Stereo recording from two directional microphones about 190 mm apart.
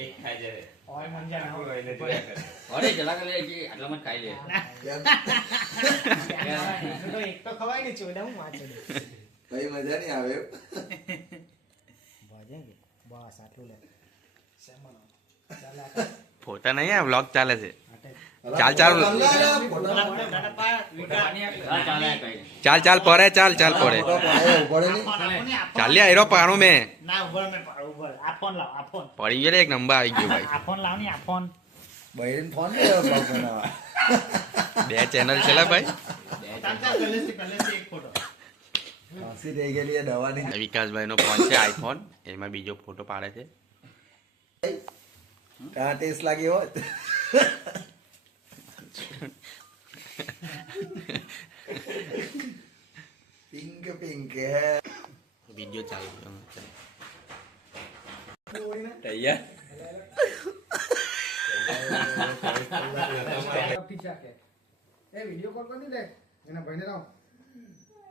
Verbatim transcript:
ખાઈ જાય ઓય મંજા ના હોય એટલે અરે જલા કે આટલા મત ખાઈ લે તો એક તો ખવાય ને ચોડા હું વાંચો કઈ મજા નહીં આવે ભાજેંગે બસ આટલું લે સેમનો ચાલે ફોટા નહીં આ વ્લોગ ચાલે છે ચાલ ચાલ ચાલ ચાલ પડે ચાલ ચાલ પડે ચાલ લે એરો પાણું મે ના ઉપર મે ઉપર આ ફોન લાવ આ ફોન પડી ગયો એક નંબર આવી ગયો ભાઈ આ ફોન લાવ ની આ ફોન બૈરન ફોન લે બ્લોગ બનાવા બે ચેનલ છે લા ભાઈ ચાલ ચાલ પહેલે થી પહેલે થી એક ફોટો કાસી રહી ગયેલી દવા ની વિકાસભાઈ નો ફોન છે આઈફોન એમાં બીજો ફોટો પાડે છે કા ટેસ્ટ લાગ્યો હોત पिंक पिंक है वीडियो चालू तैयार ए वीडियो कॉल कर दी ले एना भाई ने राव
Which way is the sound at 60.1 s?
Centre (ahead or behind).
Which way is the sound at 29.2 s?
10° left (ahead or behind).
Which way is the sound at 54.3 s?
35° right (ahead or behind).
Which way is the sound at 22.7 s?
10° left (ahead or behind).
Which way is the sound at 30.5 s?
50° left (ahead or behind).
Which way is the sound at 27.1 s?
25° left (ahead or behind).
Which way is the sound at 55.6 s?
30° left (ahead or behind).